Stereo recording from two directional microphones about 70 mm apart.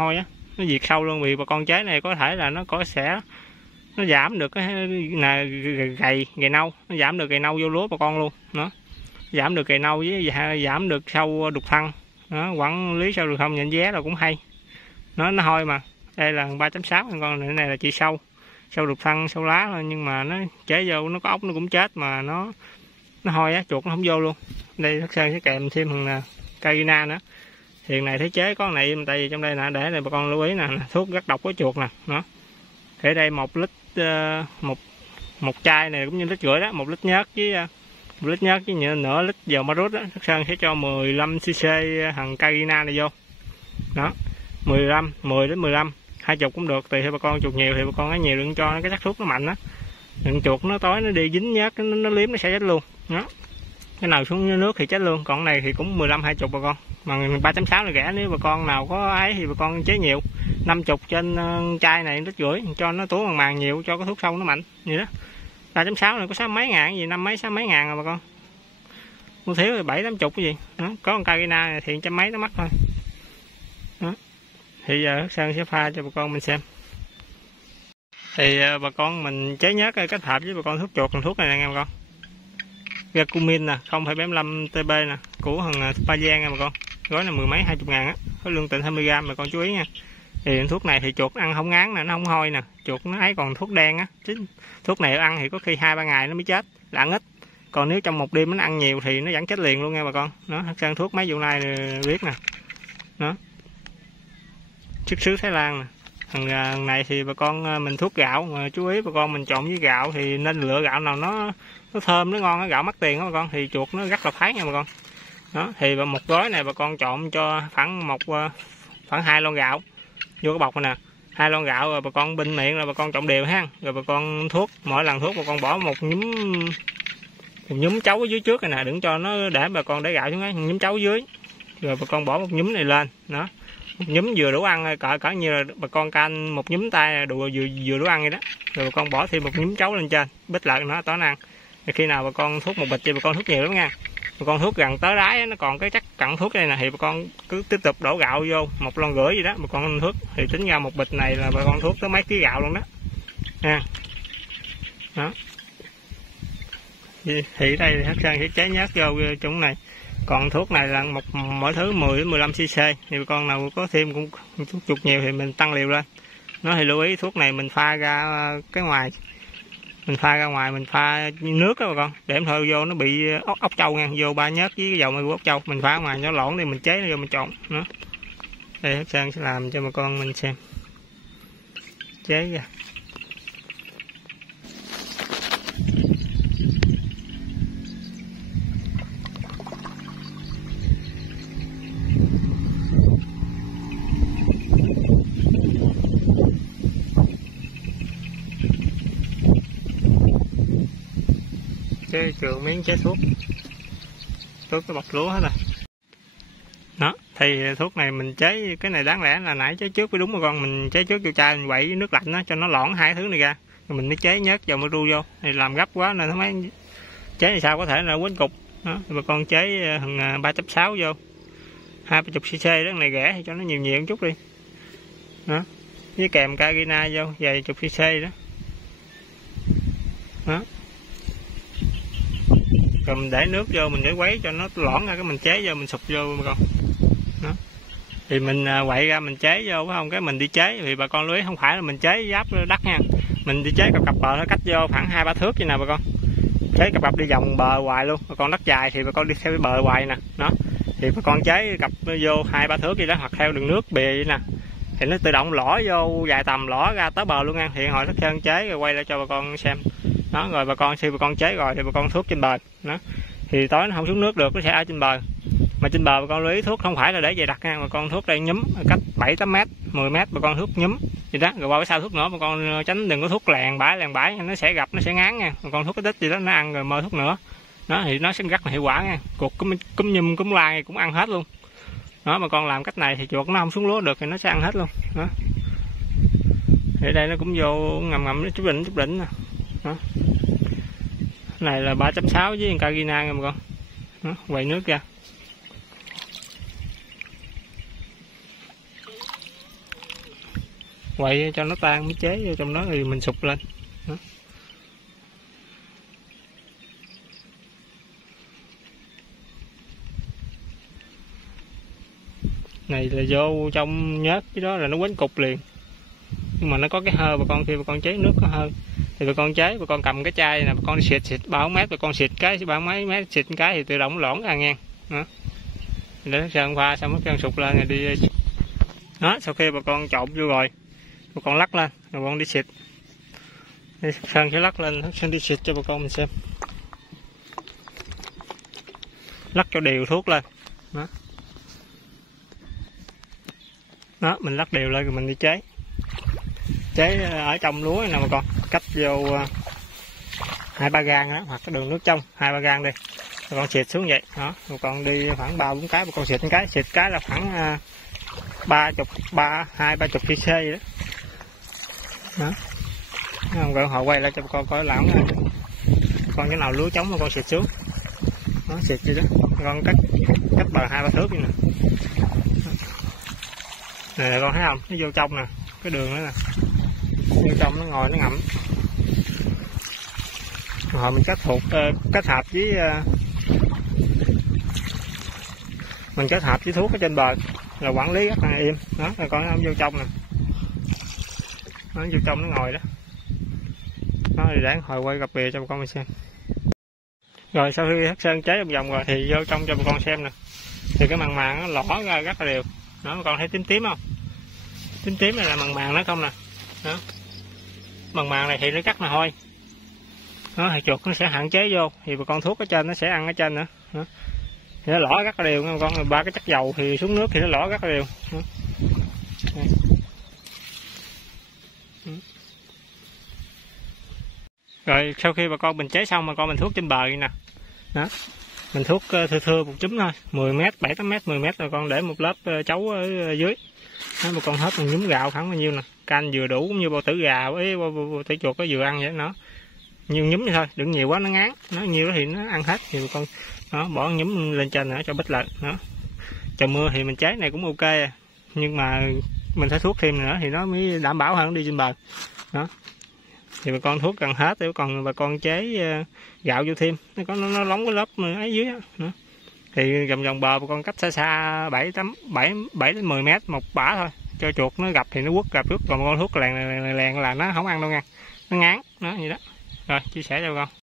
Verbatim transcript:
thôi á, nó diệt sâu luôn. Vì con trái này có thể là nó có sẽ nó giảm được cái là gầy gầy nâu, nó giảm được gầy nâu vô lúa bà con luôn, nó giảm được gầy nâu với giảm được sâu đục thân. Nó quản lý sâu đục thân nhận vé là cũng hay. Nó nó thôi mà. Đây là ba chấm sáu, con này, này là chỉ sâu sâu đục thân, sâu lá thôi, nhưng mà nó chế vô nó có ốc nó cũng chết mà nó nó hôi á, chuột nó không vô luôn. Đây Thất Sơn sẽ kèm thêm thằng Carina nữa. Hiện này thế chế có này, tại vì trong đây nè, để này bà con lưu ý nè, thuốc gắt độc của chuột nè, nó để đây một lít uh, một một chai này cũng như lít rưỡi đó, một lít nhớt với uh, một lít nhớt với nửa lít dầu ma rút đó. Thất Sơn sẽ cho mười lăm xê xê thằng Carina này vô, đó mười lăm, mười đến mười lăm, hai chục cũng được, tùy theo bà con. Chuột nhiều thì bà con ấy nhiều đừng cho nó cái sắc thuốc nó mạnh đó, đừng chuột nó tối nó đi dính nhớt nó, nó liếm nó sẽ chết luôn đó. Cái nào xuống nước thì chết luôn, còn này thì cũng mười lăm hai chục bà con. Mà ba chấm sáu là rẻ, nếu bà con nào có ấy thì bà con chế nhiều, năm mươi trên chai này lít rưỡi cho nó túi bằng màng nhiều, cho cái thuốc sâu nó mạnh vậy đó. ba chấm sáu này có sáu mấy ngàn gì, năm mấy sáu mấy ngàn rồi bà con. Mua thiếu thì bảy tám chục cái gì đó. Có con Carina này thì trăm mấy nó mắc thôi đó. Thì giờ Sơn sẽ pha cho bà con mình xem. Thì bà con mình chế nhớt kết hợp với bà con thuốc chuột, thuốc này nè nghe bà con, Gacumin nè, không phẩy bảy mươi lăm T B nè, của thằng Spazian nha bà con. Gói là mười mấy hai chục ngàn á, có lương tịnh hai mươi gam bà con chú ý nha. Thì thuốc này thì chuột ăn không ngán nè, nó không hôi nè, chuột nó ấy. Còn thuốc đen á, thuốc này ăn thì có khi hai ba ngày nó mới chết, là ăn ít. Còn nếu trong một đêm nó ăn nhiều thì nó vẫn chết liền luôn nha bà con. Nó sang thuốc mấy vụ này biết nè. Nó xuất xứ Thái Lan nè. Thằng này thì bà con mình thuốc gạo, mà chú ý bà con mình chọn với gạo thì nên lựa gạo nào nó nó thơm nó ngon, nó gạo mắc tiền đó bà con, thì chuột nó rất là phái nha bà con. Đó thì một gói này bà con chọn cho khoảng một khoảng hai lon gạo vô cái bọc này nè, hai lon gạo rồi bà con binh miệng rồi bà con trộn đều ha, rồi bà con thuốc mỗi lần thuốc bà con bỏ một nhúm một nhúm chấu ở dưới trước này nè, đừng cho nó để bà con để gạo xuống ấy, nhúm chấu dưới rồi bà con bỏ một nhúm này lên đó, một nhúm vừa đủ ăn, cỡ cỡ như là bà con canh một nhúm tay đủ vừa vừa đủ ăn vậy đó, rồi bà con bỏ thêm một nhúm chấu lên trên bít lại nó toán ăn. Thì khi nào bà con thuốc một bịch thì bà con thuốc nhiều lắm nha, bà con thuốc gần tới đáy nó còn cái chắc cặn thuốc đây nè, thì bà con cứ tiếp tục đổ gạo vô một lon rưỡi gì đó bà con thuốc, thì tính ra một bịch này là bà con thuốc tới mấy ký gạo luôn đó nha. Đó thì đây thì Thất Sơn sẽ chế nhớt vô chúng này, còn thuốc này là một mỗi thứ mười đến mười lăm xê xê, thì bà con nào có thêm cũng thuốc chuột nhiều thì mình tăng liều lên. Nó thì lưu ý thuốc này mình pha ra cái ngoài, mình pha ra ngoài mình pha nước đó bà con, để em thôi vô nó bị ốc, ốc trâu nha, vô ba nhớt với cái dầu mây ốc trâu, mình pha ngoài nó lỏng đi mình chế nó vô mình trộn nó. Đây Thất Sơn sẽ làm cho bà con mình xem chế ra. Chế trường miếng chế thuốc thuốc cái bọc lúa hết rồi đó. Thì thuốc này mình chế cái này đáng lẽ là nãy chế trước mới đúng mà con, mình chế trước vô chai mình quậy với nước lạnh đó cho nó lõn hai thứ này ra, rồi mình mới chế nhớt dầu mơ ru vô. Thì làm gấp quá nên nó mới chế thì sao có thể là quýnh cục đó. Thì bà con chế thằng ba chấm sáu vô hai ba chục xê xê đó, này rẻ thì cho nó nhiều nhiều một chút đi đó, với kèm Carina vô vài chục xê xê đó đó. Rồi mình để nước vô mình để quấy cho nó lõn ra, cái mình chế vô mình sụp vô bà con đó. Thì mình quậy ra mình chế vô phải không, cái mình đi chế thì bà con lưu ý không phải là mình chế giáp đất nha, mình đi chế cặp cặp bờ nó cách vô khoảng hai ba thước như nào bà con, chế cặp cặp đi vòng bờ hoài luôn. Bà con đất dài thì bà con đi theo cái bờ hoài nè đó, thì bà con chế cặp vô hai ba thước gì đó, hoặc theo đường nước bìa vậy nè, thì nó tự động lõ vô vài tầm lõ ra tới bờ luôn nha. Hiện hồi nó trơn chế rồi quay lại cho bà con xem đó, rồi bà con khi bà con chế rồi thì bà con thuốc trên bờ đó, thì tối nó không xuống nước được, nó sẽ ở trên bờ. Mà trên bờ bà con lưu ý thuốc không phải là để dày đặc nha, bà con thuốc đây nhúm cách bảy tám mét, mười mét bà con thuốc nhúm gì đó, rồi qua cái sau thuốc nữa bà con tránh đừng có thuốc lèn bãi lèn bãi nó sẽ gặp, nó sẽ ngán nha. Bà con thuốc cái tích gì đó nó ăn rồi mơ thuốc nữa đó thì nó sẽ rất là hiệu quả nha. Cuộc cúm cúm nhum cúm lai cũng ăn hết luôn đó. Bà con làm cách này thì chuột nó không xuống lúa được thì nó sẽ ăn hết luôn đó. Thì đây nó cũng vô ngầm ngầm nó chút đỉnh chút đỉnh nè đó. Này là ba chấm sáu với Carina nha bà con đó, quay nước ra. Quậy cho nó tan mới chế vô trong đó thì mình sụp lên đó. Này là vô trong nhớt cái đó là nó quánh cục liền, nhưng mà nó có cái hơi bà con, khi bà con chế nước có hơi thì bà con chế, bà con cầm cái chai nè bà con xịt xịt bao mét, bà con xịt cái bao mấy mét xịt cái thì tự động lõn ra nha đó. Để sơn pha xong nó sơn sụp lên rồi đi đó. Sau khi bà con trộn vô rồi bà con lắc lên rồi bà con đi xịt, đi sơn sẽ lắc lên sơn đi xịt cho bà con mình xem, lắc cho đều thuốc lên đó. Đó mình lắc đều lên rồi mình đi chế chế ở trong lúa này nè bà con, cách vô hai ba gang đó, hoặc cái đường nước trong hai ba gang đi bà con xịt xuống vậy đó. Bà con đi khoảng ba bốn cái bà con xịt một cái, xịt cái là khoảng ba chục ba hai ba chục cc vậy đó đó. Rồi họ quay lại cho bà con coi lỏng này, còn cái nào lúa trống mà con xịt xuống đó, xịt gì đó con cách cách bờ hai ba thước vậy nè. Này là con thấy không, nó vô trong nè, cái đường đó nè, vô trong nó ngồi nó ngậm. Rồi mình kết thuộc uh, kết hợp với uh, mình kết hợp với thuốc ở trên bờ là quản lý rất là im đó. Là con nó vô trong nè, nó vô trong nó ngồi đó. Đó thì để hồi quay gặp bìa cho bà con mình xem. Rồi sau khi hắc sơn chế vòng vòng rồi thì vô trong cho bà con xem nè, thì cái màng màng nó lõ ra rất là đều đó. Bà con thấy tím tím không, tím tím này là màng màng nó không nè đó. Màng màng này thì nó cắt là thôi đó, thì chuột nó sẽ hạn chế vô, thì bà con thuốc ở trên nó sẽ ăn ở trên nữa đó. Thì nó lõ rất là đều nha bà con. Ba cái chất dầu thì xuống nước thì nó lõ rất là đều đó. Rồi sau khi bà con mình chế xong bà con mình thuốc trên bờ vậy nè đó, mình thuốc thưa thưa một chúm thôi, mười mét bảy tám mét mười mét rồi con để một lớp chấu ở dưới đó. Bà con hết mình nhúm gạo khoảng bao nhiêu nè, canh vừa đủ cũng như bao tử gà với bao tử chuột có vừa ăn vậy nó nhiều nhúm vậy thôi, đừng nhiều quá nó ngán, nó nhiều thì nó ăn hết thì bà con đó bỏ nhúm lên trên nữa cho bít lại đó. Trời mưa thì mình chế này cũng ok à, nhưng mà mình phải thuốc thêm nữa thì nó mới đảm bảo hơn đi trên bờ đó. Thì bà con thuốc gần hết thì còn bà con chế gạo vô thêm, nó có nó, nó lóng cái lớp ấy dưới đó. Thì vòng vòng bờ bà con cách xa xa bảy tám bảy bảy đến mười mét một bả thôi, cho chuột nó gặp thì nó quất gặp trước, còn bà con thuốc lèn lèn lèn là nó không ăn đâu nha, nó ngán nó vậy đó. Rồi chia sẻ cho bà con.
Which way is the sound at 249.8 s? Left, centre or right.
Centre.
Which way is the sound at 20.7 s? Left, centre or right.
Centre.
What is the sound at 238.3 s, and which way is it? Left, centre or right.
A man's voice, centre.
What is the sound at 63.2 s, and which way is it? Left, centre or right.
Speech, centre.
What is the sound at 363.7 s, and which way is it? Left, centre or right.
Speech, left.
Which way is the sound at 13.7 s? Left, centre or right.
Left.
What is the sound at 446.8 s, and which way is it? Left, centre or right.
A man's voice, left.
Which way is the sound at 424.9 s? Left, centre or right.
Centre.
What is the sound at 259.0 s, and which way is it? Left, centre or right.
Speech, centre.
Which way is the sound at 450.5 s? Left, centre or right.
Left.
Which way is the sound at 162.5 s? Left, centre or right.
Left.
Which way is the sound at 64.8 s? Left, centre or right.
Centre.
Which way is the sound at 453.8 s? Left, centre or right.
Centre.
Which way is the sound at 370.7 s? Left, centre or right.
Left.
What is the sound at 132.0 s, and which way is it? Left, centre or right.
Speech, centre.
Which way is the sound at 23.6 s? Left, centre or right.
Centre.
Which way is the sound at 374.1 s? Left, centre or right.
Left.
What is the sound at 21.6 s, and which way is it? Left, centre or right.
A man's voice, left.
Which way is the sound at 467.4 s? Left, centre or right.
Centre.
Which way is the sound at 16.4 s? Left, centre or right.
Centre.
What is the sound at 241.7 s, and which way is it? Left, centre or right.
Speech, left.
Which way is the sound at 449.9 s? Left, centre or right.
Left.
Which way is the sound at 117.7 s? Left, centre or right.
Centre.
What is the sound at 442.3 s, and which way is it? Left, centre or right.
Speech, left.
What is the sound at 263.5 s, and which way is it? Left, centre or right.
Speech, left.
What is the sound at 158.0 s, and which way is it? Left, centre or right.
Speech, left.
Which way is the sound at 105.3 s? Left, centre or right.
Centre.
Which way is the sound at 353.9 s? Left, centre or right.
Left.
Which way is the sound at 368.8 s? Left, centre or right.
Left.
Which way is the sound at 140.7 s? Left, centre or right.
Centre.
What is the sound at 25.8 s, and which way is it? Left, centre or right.
Speech, left.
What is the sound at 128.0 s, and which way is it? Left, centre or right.
Speech, centre.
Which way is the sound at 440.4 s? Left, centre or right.
Left.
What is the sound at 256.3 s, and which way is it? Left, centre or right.
A man's voice, centre.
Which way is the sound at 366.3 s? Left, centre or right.
Left.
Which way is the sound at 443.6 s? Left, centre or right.
Centre.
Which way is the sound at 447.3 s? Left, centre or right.
Left.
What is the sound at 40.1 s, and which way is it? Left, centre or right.
Speech, left.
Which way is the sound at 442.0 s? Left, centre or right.
Left.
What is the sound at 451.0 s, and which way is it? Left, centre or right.
A man's voice, left.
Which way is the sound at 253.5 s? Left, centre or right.
Centre.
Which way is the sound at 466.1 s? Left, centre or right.
Centre.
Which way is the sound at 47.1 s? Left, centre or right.
Centre.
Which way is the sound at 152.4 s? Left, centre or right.
Centre.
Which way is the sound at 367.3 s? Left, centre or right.
Left.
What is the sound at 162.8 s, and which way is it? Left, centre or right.
Speech, left.